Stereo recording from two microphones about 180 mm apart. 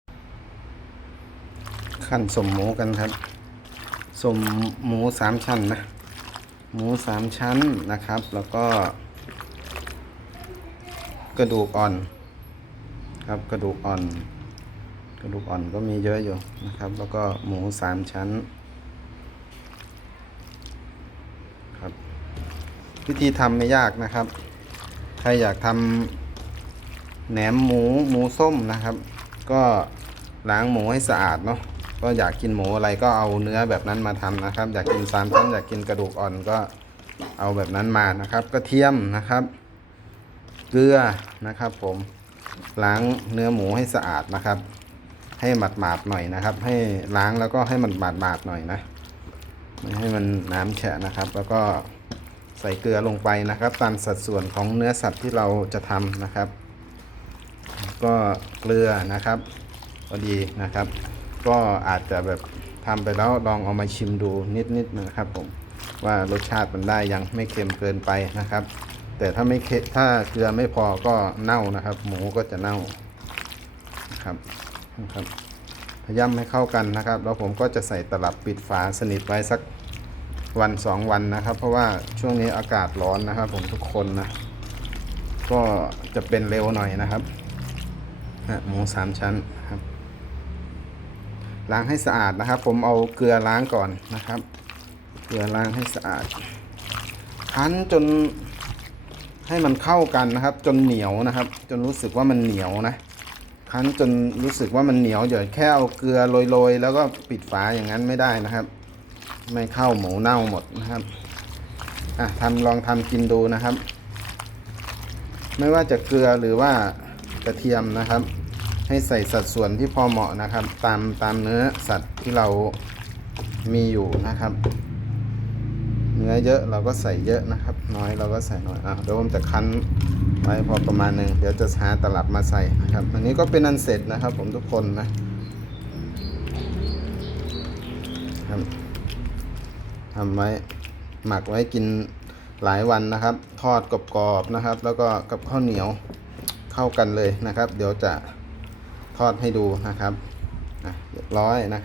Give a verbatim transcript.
ขั้นสมหมูกันครับสมหมูสามชั้นนะหมูสามชั้นนะครับแล้วก็กระดูกอ่อนครับกระดูกอ่อนกระดูกอ่อนก็มีเยอะอยู่นะครับแล้วก็หมูสามชั้นครับวิธีทำไม่ยากนะครับใครอยากทำแหนมหมูหมูส้มนะครับก็ล้างหมูให้สะอาดเนาะก็อยากกินหมูอะไรก็เอาเนื้อแบบนั้นมาทำนะครับอยากกินสามชั้นอยากกินกระดูกอ่อนก็เอาแบบนั้นมานะครับกระเทียมนะครับเกลือนะครับผมล้างเนื้อหมูให้สะอาดนะครับให้หมาดๆหน่อยนะครับให้ล้างแล้วก็ให้มันหมาดๆหน่อยนะไม่ให้มันน้ำแฉะนะครับแล้วก็ใส่เกลือลงไปนะครับตามสัดส่วนของเนื้อสัตว์ที่เราจะทำนะครับก็เกลือนะครับพอดีนะครับก็อาจจะแบบทำไปแล้วลองเอามาชิมดูนิดๆนะครับผมว่ารสชาติมันได้ยังไม่เค็มเกินไปนะครับแต่ถ้าไม่ถ้าเกลือไม่พอก็เน่านะครับหมูก็จะเน่านะครับนะครับพยายามให้เข้ากันนะครับแล้วผมก็จะใส่ตลับปิดฝาสนิทไว้สักวันสองวันนะครับเพราะว่าช่วงนี้อากาศร้อนนะครับผมทุกคนนะก็จะเป็นเร็วหน่อยนะครับหมูสามชั้นครับล้างให้สะอาดนะครับผมเอาเกลือล้างก่อนนะครับเกลือล้างให้สะอาดคั้นจนให้มันเข้ากันนะครับจนเหนียวนะครับจนรู้สึกว่ามันเหนียวนะคั้นจนรู้สึกว่ามันเหนียวอย่าแค่เอาเกลือโรยๆแล้วก็ปิดฝาอย่างนั้นไม่ได้นะครับไม่เข้าหมูเน่าหมดนะครับอ่ะทำลองทำกินดูนะครับไม่ว่าจะเกลือหรือว่ากระเทียมนะครับให้ใส่สัดส่วนที่พอเหมาะนะครับตามตามเนื้อสัตว์ที่เรามีอยู่นะครับเนื้อเยอะเราก็ใส่เยอะนะครับน้อยเราก็ใส่น้อยอ่ะเดี๋ยวผมจะคั้นไว้พอประมาณหนึ่งเดี๋ยวจะหาตลับมาใส่นะครับอันนี้ก็เป็นอันเสร็จนะครับผมทุกคนนะครับทำไว้หมักไว้กินหลายวันนะครับทอดกรอบๆนะครับแล้วก็กับข้าวเหนียวเข้ากันเลยนะครับเดี๋ยวจะทอดให้ดูนะครับอ่ะเรียบร้อยนะ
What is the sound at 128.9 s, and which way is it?
Speech, 20° right (ahead or behind).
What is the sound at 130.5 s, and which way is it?
Speech, 15° right (ahead or behind).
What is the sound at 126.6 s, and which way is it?
Speech, 20° right (ahead or behind).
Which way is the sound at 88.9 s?
Centre (ahead or behind).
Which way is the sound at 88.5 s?
15° right (ahead or behind).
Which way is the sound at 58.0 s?
10° right (ahead or behind).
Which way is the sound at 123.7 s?
15° right (ahead or behind).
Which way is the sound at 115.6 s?
20° right (ahead or behind).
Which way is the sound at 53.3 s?
5° right (ahead or behind).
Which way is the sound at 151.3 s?
20° right (ahead or behind).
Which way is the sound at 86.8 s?
10° right (ahead or behind).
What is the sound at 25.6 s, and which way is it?
Speech, 5° right (ahead or behind).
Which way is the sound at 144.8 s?
5° right (ahead or behind).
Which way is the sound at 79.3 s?
Centre (ahead or behind).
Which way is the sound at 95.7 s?
10° right (ahead or behind).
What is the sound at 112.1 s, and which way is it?
Speech, 20° right (ahead or behind).